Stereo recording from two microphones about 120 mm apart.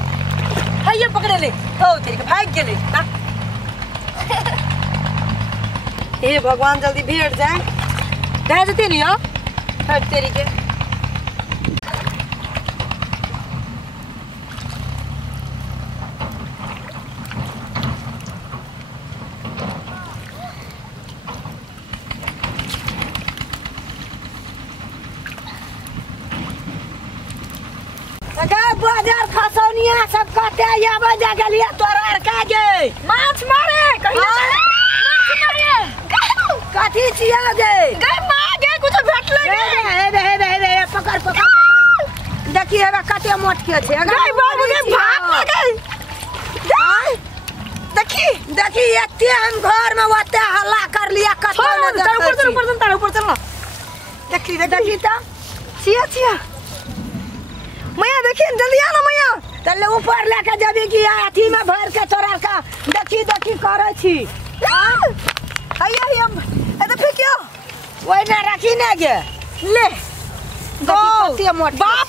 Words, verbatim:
हाय पकड़ ले हो तेरी के भाग गेले ना हे भगवान जल्दी भेट जाए कहाँ जते नहीं हो हट तेरी के बाजार खसौनिया सब काटे या बजा गलिया तोरा का गे माछ मारे कहीं माछ मारे काठी चिया गे गे मागे कुछ भेटले गे हे रे हे रे हे रे पकड़ पकड़ पकड़ देखी हेबा काटे मोट के छे गे बाबू गे भाग गे देखी देखी एते हम घर में ओते हल्ला कर लिया कतो न देख ऊपर चल ऊपर चल ऊपर चल देखी देखी त चिया चिया मैया देखी जल्दी आ ना मैया तले ऊपर लेके जबी की अथी में भर के तोरा का देखी देखी करे छी हां हैया हम ए तो फेंकियो ओइ ना रखी ना गे ले गो बाप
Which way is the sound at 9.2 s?
45° right (ahead or behind).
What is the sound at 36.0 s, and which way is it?
Bow-wow, 5° left (ahead or behind).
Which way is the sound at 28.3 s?
20° right (ahead or behind).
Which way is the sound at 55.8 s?
5° left (ahead or behind).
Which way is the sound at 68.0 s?
Centre (ahead or behind).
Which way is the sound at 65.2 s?
5° right (ahead or behind).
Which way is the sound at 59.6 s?
20° right (ahead or behind).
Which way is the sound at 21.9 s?
40° right (ahead or behind).